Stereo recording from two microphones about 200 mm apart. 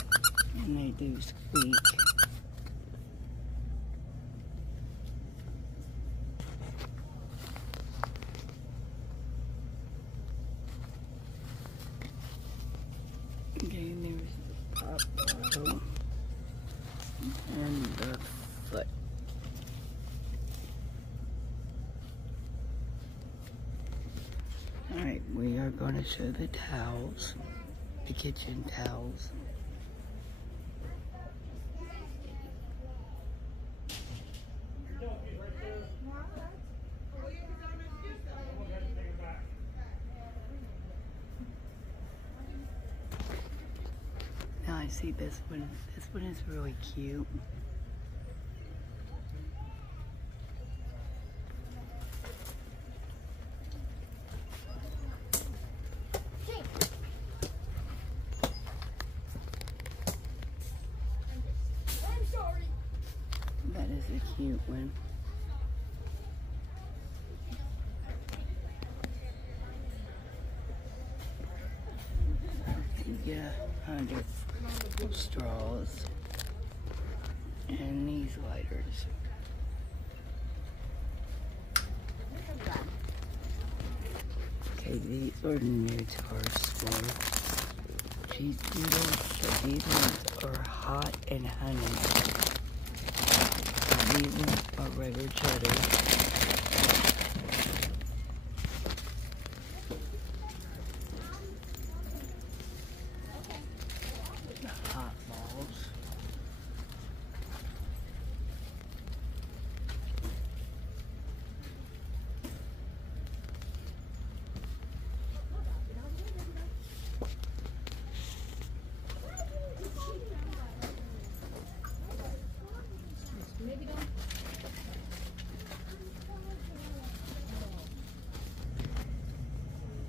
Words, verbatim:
and they do squeak. Okay, there's the top bottle and the foot. Alright, we are going to show the towels, the kitchen towels. Now I see this one. This one is really cute. That is a cute one. Yeah, hundred straws and these lighters. Okay, these are new to our store. Cheese doodles, so these ones are hot and honey. These ones are regular cheddar. Hot balls.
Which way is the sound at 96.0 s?
50° left (ahead or behind).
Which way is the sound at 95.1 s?
15° left (ahead or behind).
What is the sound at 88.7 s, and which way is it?
Speech, 15° left (ahead or behind).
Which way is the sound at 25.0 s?
15° left (ahead or behind).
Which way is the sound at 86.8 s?
15° left (ahead or behind).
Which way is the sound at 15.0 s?
40° right (ahead or behind).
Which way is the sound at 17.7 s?
Centre (ahead or behind).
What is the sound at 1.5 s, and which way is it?
Squeak, 20° left (ahead or behind).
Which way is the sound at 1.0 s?
35° left (ahead or behind).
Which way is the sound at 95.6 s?
30° left (ahead or behind).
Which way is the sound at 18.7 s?
25° right (ahead or behind).